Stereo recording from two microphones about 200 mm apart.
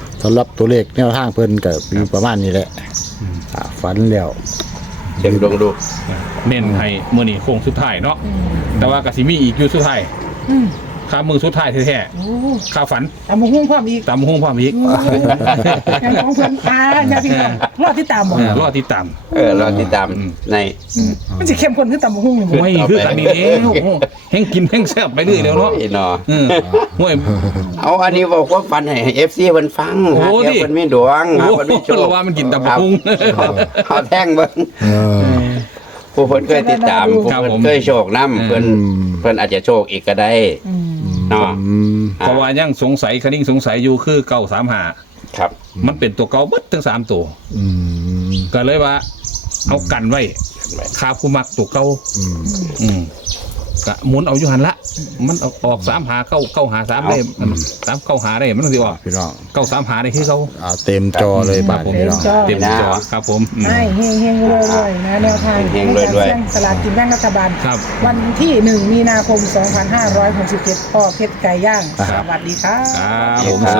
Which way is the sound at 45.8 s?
55° right (ahead or behind).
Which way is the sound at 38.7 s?
15° right (ahead or behind).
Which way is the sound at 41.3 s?
Centre (ahead or behind).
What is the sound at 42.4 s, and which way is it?
Speech, 55° right (ahead or behind).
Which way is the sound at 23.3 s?
55° right (ahead or behind).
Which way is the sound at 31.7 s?
55° right (ahead or behind).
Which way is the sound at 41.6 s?
10° right (ahead or behind).